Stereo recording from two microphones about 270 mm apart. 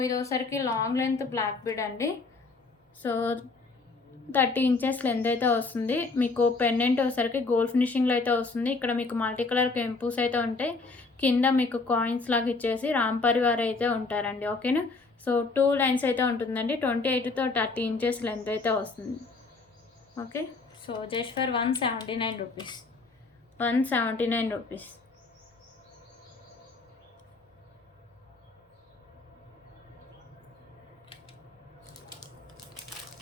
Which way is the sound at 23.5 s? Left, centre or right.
Centre.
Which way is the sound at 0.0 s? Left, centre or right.
Centre.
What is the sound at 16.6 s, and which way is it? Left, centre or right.
A woman's voice, centre.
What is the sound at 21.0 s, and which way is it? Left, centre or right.
Speech, centre.